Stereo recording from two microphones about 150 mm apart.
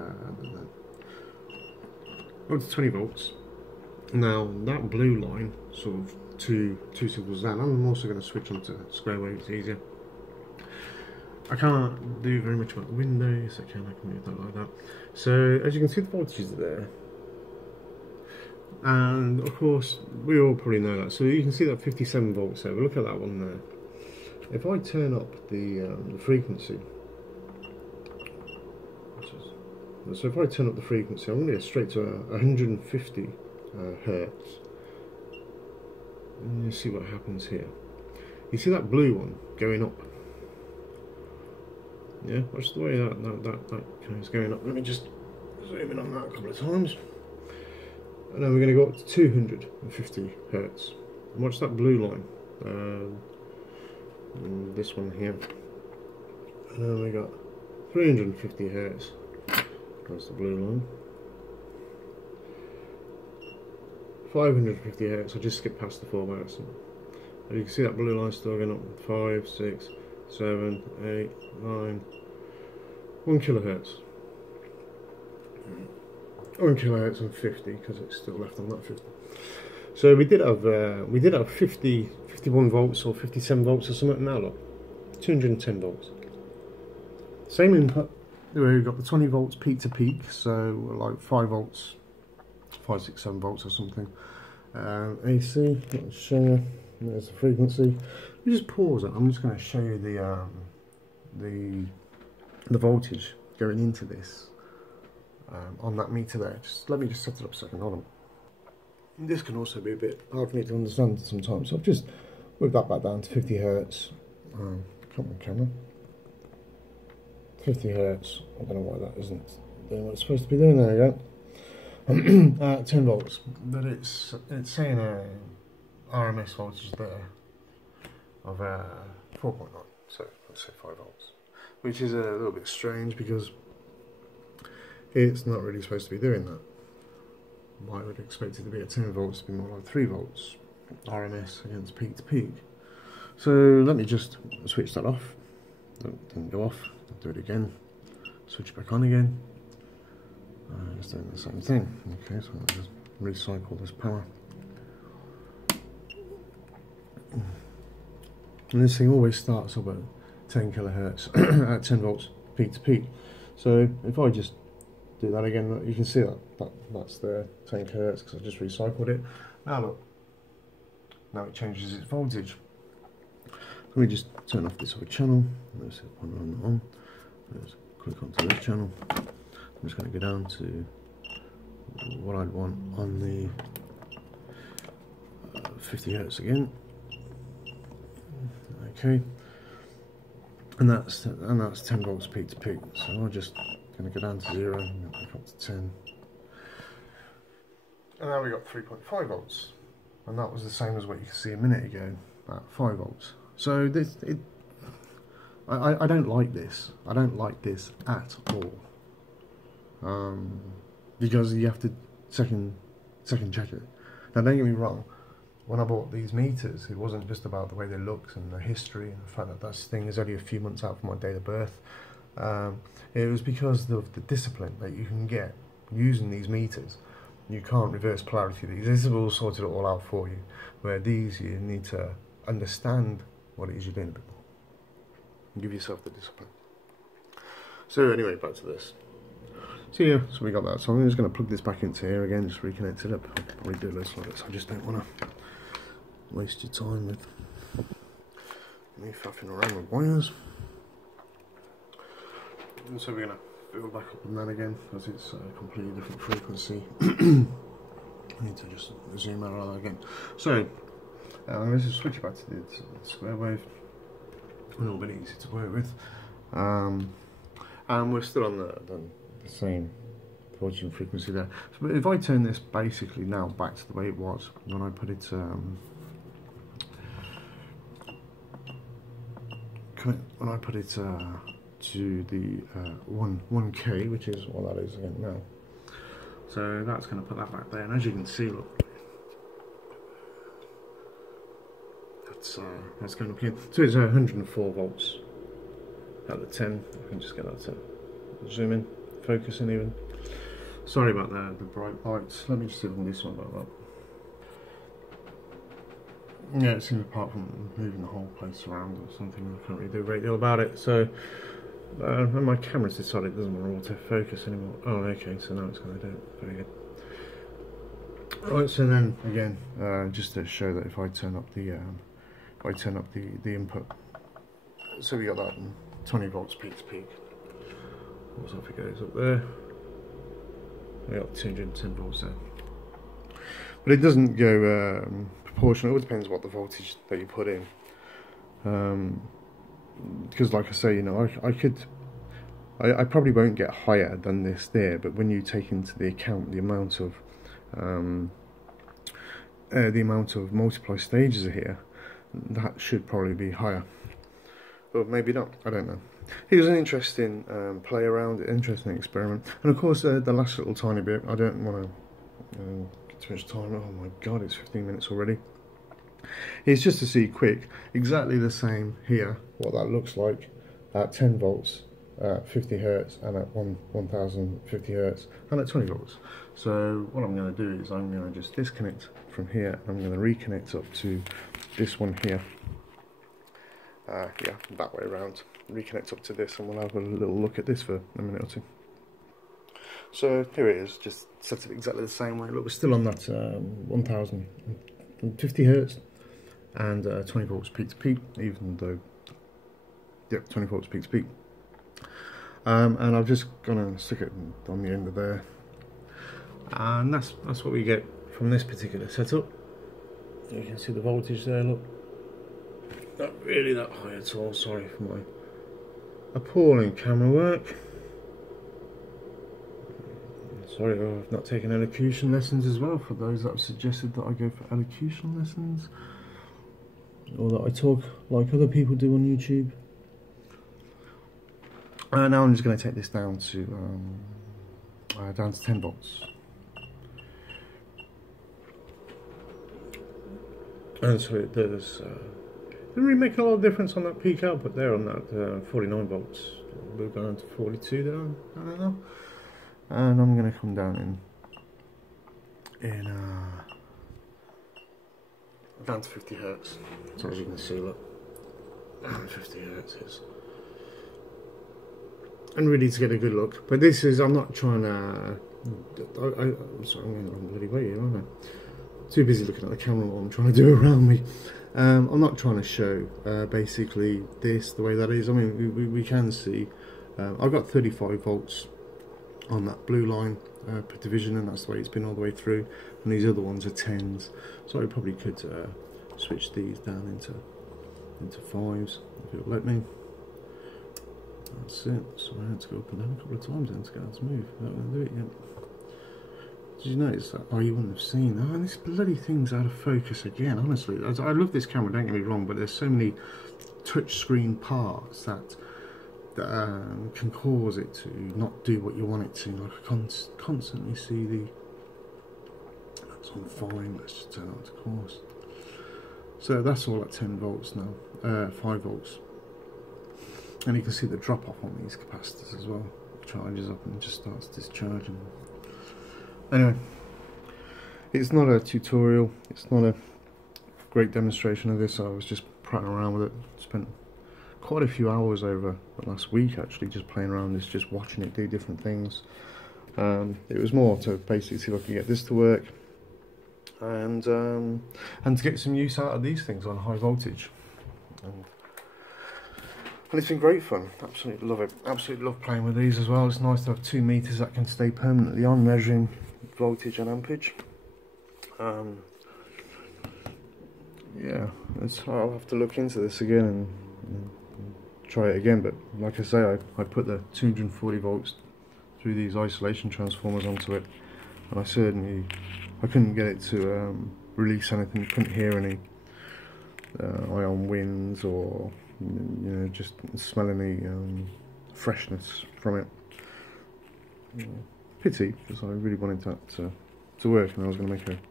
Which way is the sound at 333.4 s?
5° right (ahead or behind).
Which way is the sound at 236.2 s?
25° right (ahead or behind).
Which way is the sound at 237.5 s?
15° right (ahead or behind).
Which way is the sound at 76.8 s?
10° left (ahead or behind).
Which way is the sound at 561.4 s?
15° right (ahead or behind).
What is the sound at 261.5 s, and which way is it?
Speech, 20° right (ahead or behind).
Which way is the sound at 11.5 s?
10° right (ahead or behind).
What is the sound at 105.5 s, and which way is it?
Speech, 10° right (ahead or behind).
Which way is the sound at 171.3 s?
10° left (ahead or behind).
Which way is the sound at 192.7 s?
15° left (ahead or behind).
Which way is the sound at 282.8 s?
15° right (ahead or behind).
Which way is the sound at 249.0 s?
20° right (ahead or behind).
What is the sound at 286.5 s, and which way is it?
Speech, 15° right (ahead or behind).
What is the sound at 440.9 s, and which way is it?
A man's voice, 10° right (ahead or behind).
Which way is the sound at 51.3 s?
5° right (ahead or behind).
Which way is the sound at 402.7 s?
5° right (ahead or behind).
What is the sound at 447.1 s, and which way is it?
Speech, 10° right (ahead or behind).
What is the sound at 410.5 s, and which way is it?
Speech, 10° right (ahead or behind).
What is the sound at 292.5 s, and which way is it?
Speech, centre (ahead or behind).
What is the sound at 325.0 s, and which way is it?
Speech, 25° right (ahead or behind).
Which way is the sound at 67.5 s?
5° right (ahead or behind).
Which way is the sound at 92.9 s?
25° right (ahead or behind).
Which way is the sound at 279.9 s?
15° right (ahead or behind).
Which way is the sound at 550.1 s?
20° right (ahead or behind).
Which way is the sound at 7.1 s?
20° right (ahead or behind).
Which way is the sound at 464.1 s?
20° left (ahead or behind).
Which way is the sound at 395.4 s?
Centre (ahead or behind).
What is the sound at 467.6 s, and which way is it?
Speech, 20° left (ahead or behind).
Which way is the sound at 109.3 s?
10° right (ahead or behind).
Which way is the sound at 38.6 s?
10° right (ahead or behind).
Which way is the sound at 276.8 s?
15° right (ahead or behind).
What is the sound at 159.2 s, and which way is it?
Speech, 10° left (ahead or behind).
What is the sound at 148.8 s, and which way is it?
Speech, 15° left (ahead or behind).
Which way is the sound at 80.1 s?
Centre (ahead or behind).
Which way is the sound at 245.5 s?
20° right (ahead or behind).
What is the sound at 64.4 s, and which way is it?
Speech, 10° right (ahead or behind).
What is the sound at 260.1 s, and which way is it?
Speech, centre (ahead or behind).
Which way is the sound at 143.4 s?
15° left (ahead or behind).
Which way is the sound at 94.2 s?
15° right (ahead or behind).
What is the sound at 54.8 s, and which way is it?
Speech, centre (ahead or behind).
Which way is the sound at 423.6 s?
10° right (ahead or behind).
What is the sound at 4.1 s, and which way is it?
Speech, 5° right (ahead or behind).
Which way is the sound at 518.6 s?
15° left (ahead or behind).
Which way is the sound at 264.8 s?
20° right (ahead or behind).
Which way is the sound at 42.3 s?
10° right (ahead or behind).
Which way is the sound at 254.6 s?
15° right (ahead or behind).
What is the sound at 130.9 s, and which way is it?
Speech, 10° left (ahead or behind).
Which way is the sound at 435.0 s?
10° right (ahead or behind).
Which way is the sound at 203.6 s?
5° left (ahead or behind).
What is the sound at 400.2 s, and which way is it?
Speech, 10° right (ahead or behind).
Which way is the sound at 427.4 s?
Centre (ahead or behind).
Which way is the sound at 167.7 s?
5° left (ahead or behind).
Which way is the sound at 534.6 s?
Centre (ahead or behind).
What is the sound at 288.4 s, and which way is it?
Speech, 5° left (ahead or behind).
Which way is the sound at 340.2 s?
10° right (ahead or behind).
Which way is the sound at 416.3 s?
5° right (ahead or behind).